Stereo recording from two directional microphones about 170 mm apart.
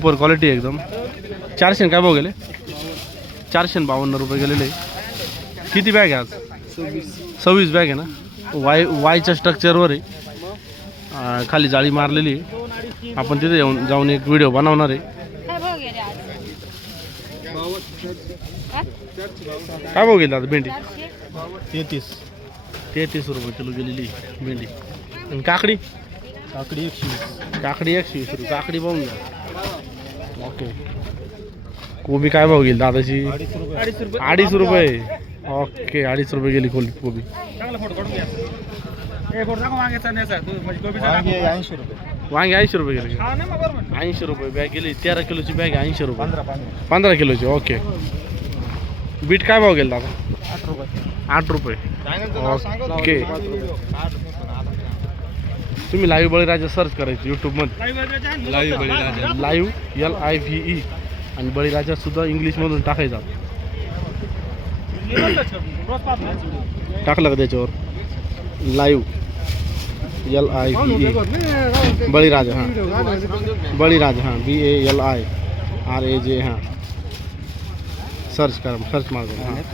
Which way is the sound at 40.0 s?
70° right (ahead or behind).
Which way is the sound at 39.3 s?
75° right (ahead or behind).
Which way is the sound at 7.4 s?
15° right (ahead or behind).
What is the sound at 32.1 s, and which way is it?
Speech, 20° right (ahead or behind).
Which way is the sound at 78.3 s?
20° right (ahead or behind).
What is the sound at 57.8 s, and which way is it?
Speech, 90° right.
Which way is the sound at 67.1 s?
10° right (ahead or behind).